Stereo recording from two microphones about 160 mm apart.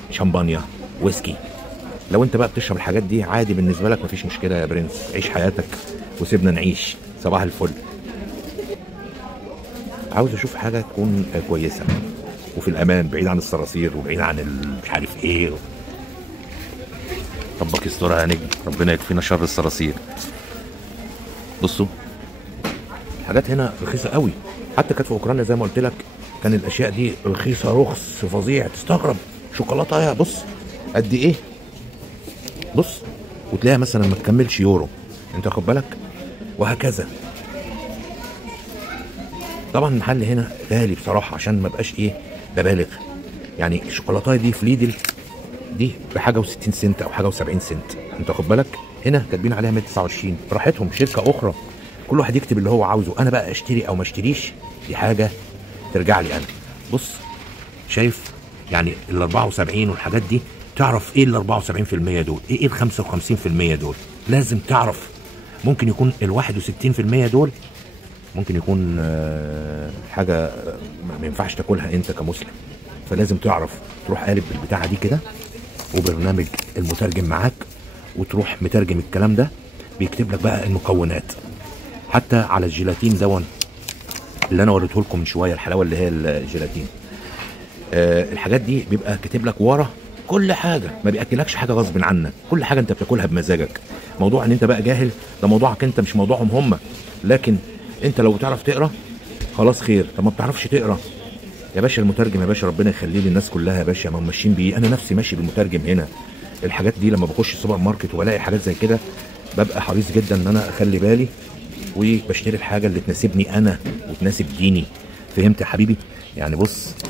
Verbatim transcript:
شمبانيا، ويسكي. لو انت بقى بتشرب الحاجات دي عادي بالنسبه لك مفيش مشكله يا برنس، عيش حياتك وسيبنا نعيش. صباح الفل. عاوز اشوف حاجه تكون كويسه وفي الامان، بعيد عن الصراصير وبعيد عن مش عارف ايه. ربك يسترها يا نجم، ربنا يكفينا شر الصراصير. بصوا الحاجات هنا رخيصه قوي، حتى كانت في اوكرانيا زي ما قلت لك كان الاشياء دي رخيصه رخص فظيع تستغرب. شوكولاته يا بص قد ايه، بص وتلاقيها مثلا ما تكملش يورو، انت واخد بالك؟ وهكذا. طبعا المحل هنا غالي بصراحه عشان ما بقاش ايه ببالغ، يعني الشوكولاته دي في ليدل دي بحاجه وستين سنت او حاجه وسبعين سنت، انت واخد بالك؟ هنا كاتبين عليها مية وتسعة وعشرين، براحتهم شركه اخرى كل واحد يكتب اللي هو عاوزه. انا بقى اشتري او ما اشتريش دي حاجه ترجع لي انا. بص شايف يعني ال أربعة وسبعين والحاجات دي، تعرف ايه ال أربعة وسبعين في المية دول؟ ايه ال خمسة وخمسين في المية دول؟ لازم تعرف. ممكن يكون ال واحد وستين في المية دول ممكن يكون حاجه ما ينفعش تاكلها انت كمسلم، فلازم تعرف تروح قالب بالبتاعه دي كده وبرنامج المترجم معاك، وتروح مترجم الكلام ده بيكتب لك بقى المكونات. حتى على الجيلاتين دون اللي انا وريته لكم من شويه، الحلاوه اللي هي الجيلاتين، أه الحاجات دي بيبقى كاتب لك ورا كل حاجه، ما بياكلكش حاجه غصب عنك، كل حاجه انت بتاكلها بمزاجك. موضوع ان انت بقى جاهل ده موضوعك انت مش موضوعهم هم، لكن انت لو بتعرف تقرا خلاص خير. طب ما بتعرفش تقرا يا باشا، المترجم يا باشا ربنا يخليه للناس كلها يا باشا، ما هم ماشيين بيه. انا نفسي ماشي بالمترجم هنا. الحاجات دي لما بخش السوبر ماركت والاقي حاجات زي كده ببقى حريص جدا ان انا اخلي بالي وبشتري الحاجه اللي تناسبني انا وتناسب ديني. فهمت يا حبيبي؟ يعني بص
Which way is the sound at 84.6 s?
15° right (ahead or behind).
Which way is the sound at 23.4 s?
15° right (ahead or behind).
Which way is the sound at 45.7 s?
10° right (ahead or behind).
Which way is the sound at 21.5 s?
Centre (ahead or behind).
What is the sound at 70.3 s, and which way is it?
Speech, 15° right (ahead or behind).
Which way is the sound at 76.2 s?
15° right (ahead or behind).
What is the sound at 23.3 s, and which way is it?
Speech, 25° right (ahead or behind).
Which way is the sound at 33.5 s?
10° right (ahead or behind).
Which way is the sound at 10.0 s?
15° right (ahead or behind).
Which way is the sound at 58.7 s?
15° right (ahead or behind).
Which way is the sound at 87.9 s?
5° right (ahead or behind).